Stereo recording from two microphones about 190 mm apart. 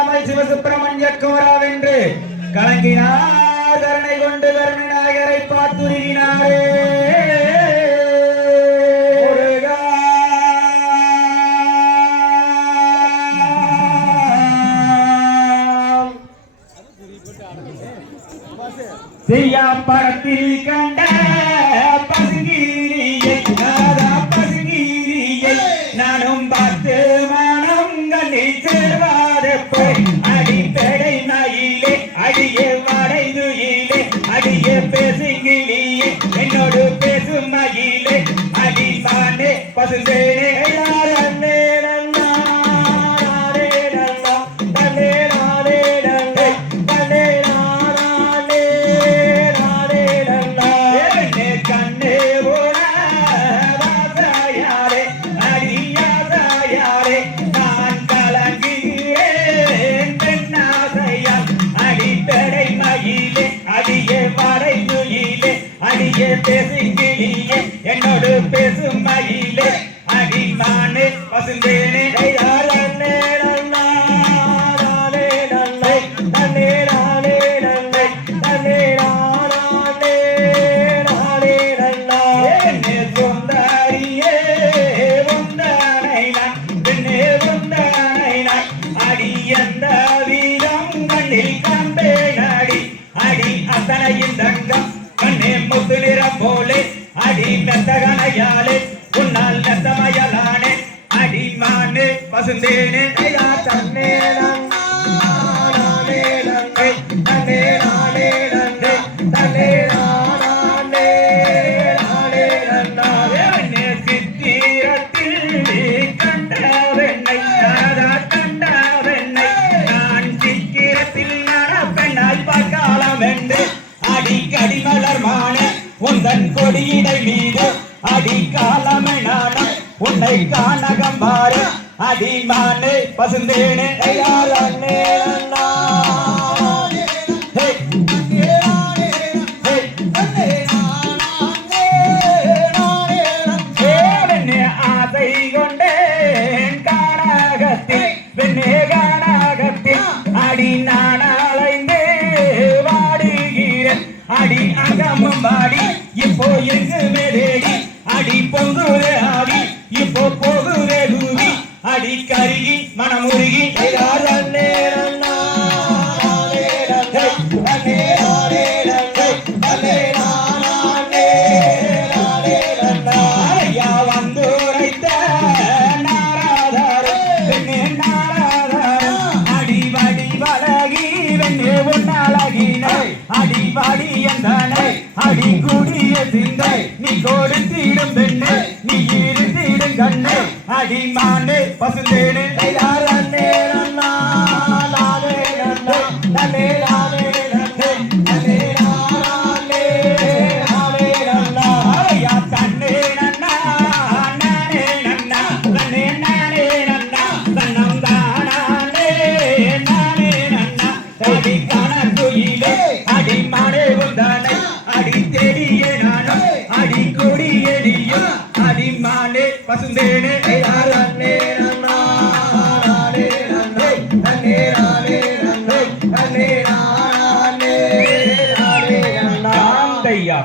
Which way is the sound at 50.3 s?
35° left (ahead or behind).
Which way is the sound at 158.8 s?
35° left (ahead or behind).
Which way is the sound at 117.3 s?
60° left (ahead or behind).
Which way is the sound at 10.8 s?
60° left (ahead or behind).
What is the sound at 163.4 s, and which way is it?
Music, 40° left (ahead or behind).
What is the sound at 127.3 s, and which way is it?
Music, 30° left (ahead or behind).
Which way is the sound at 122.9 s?
40° left (ahead or behind).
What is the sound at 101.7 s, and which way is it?
Music, 60° left (ahead or behind).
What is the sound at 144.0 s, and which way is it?
Music, 30° left (ahead or behind).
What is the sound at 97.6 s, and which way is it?
Music, 45° left (ahead or behind).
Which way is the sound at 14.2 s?
65° left (ahead or behind).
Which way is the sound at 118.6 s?
60° left (ahead or behind).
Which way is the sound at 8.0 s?
65° left (ahead or behind).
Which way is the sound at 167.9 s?
35° left (ahead or behind).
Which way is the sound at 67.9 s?
50° left (ahead or behind).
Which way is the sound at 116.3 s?
60° left (ahead or behind).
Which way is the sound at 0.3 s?
65° left (ahead or behind).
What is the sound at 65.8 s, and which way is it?
Music, 35° left (ahead or behind).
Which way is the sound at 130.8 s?
20° left (ahead or behind).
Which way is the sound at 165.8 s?
40° left (ahead or behind).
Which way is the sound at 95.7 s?
35° left (ahead or behind).